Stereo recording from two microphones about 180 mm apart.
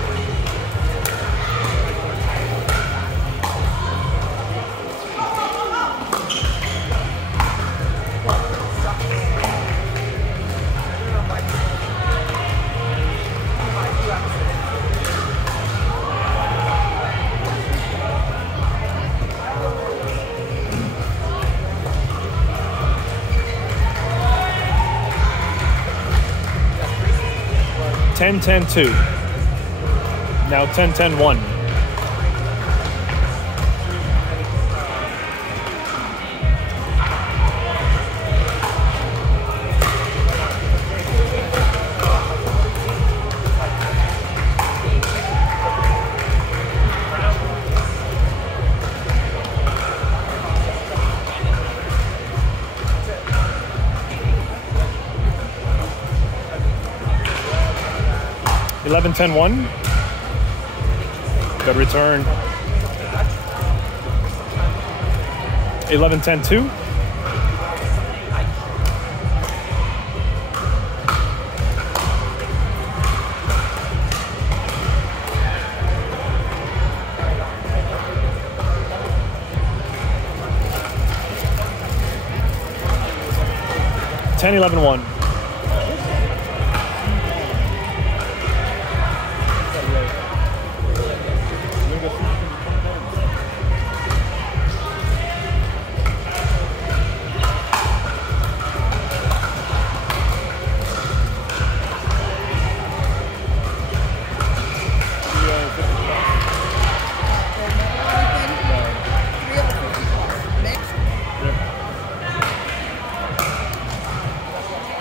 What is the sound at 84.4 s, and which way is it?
Speech, 40° left (ahead or behind).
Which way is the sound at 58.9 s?
45° left (ahead or behind).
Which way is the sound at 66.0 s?
40° left (ahead or behind).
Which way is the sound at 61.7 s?
40° left (ahead or behind).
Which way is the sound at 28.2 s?
45° left (ahead or behind).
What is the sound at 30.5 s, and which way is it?
Speech, 40° left (ahead or behind).